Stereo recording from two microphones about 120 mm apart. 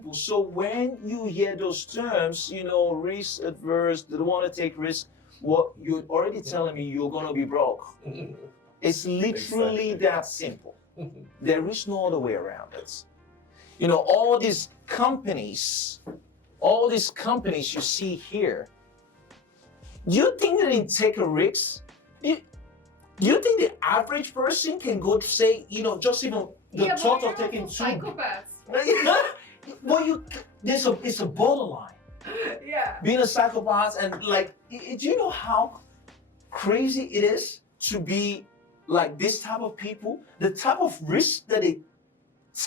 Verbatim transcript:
So when you hear those terms, you know, risk adverse, they don't want to take risk, well, you're already telling me you're going to be broke. It's literally exactly. that simple. There is no other way around it. You know, all these companies, all these companies you see here, do you think that they take a risk? Do you, do you think the average person can go to say, you know, just even the yeah, thought of taking two? Psychopaths. Well, you, there's a, it's a borderline. Yeah. Being a psychopath and like, do you know how crazy it is to be like this type of people? The type of risk that they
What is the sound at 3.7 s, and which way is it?
Speech, 25° left (ahead or behind).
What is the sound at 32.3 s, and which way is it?
Speech, 15° right (ahead or behind).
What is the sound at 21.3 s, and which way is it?
Speech, 15° left (ahead or behind).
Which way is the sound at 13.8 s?
15° left (ahead or behind).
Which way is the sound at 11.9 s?
35° left (ahead or behind).